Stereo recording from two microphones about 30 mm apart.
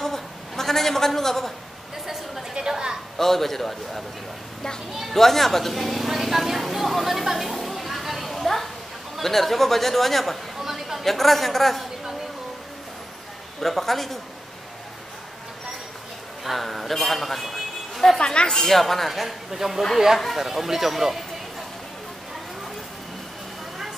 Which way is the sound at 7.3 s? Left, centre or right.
Centre.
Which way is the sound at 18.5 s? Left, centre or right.
Centre.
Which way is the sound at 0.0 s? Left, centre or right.
Centre.